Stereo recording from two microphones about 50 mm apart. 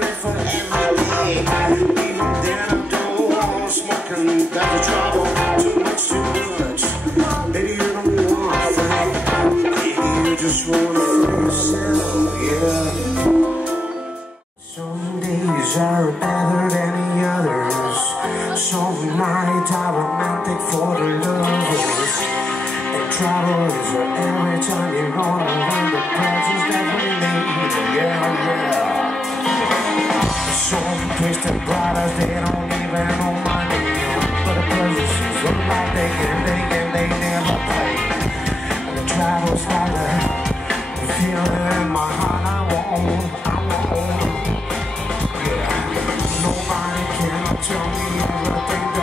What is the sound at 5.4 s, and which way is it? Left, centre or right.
Music, right.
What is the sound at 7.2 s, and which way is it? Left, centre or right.
Music, right.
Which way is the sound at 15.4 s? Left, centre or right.
Centre.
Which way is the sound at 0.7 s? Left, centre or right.
Right.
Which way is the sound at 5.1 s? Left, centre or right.
Centre.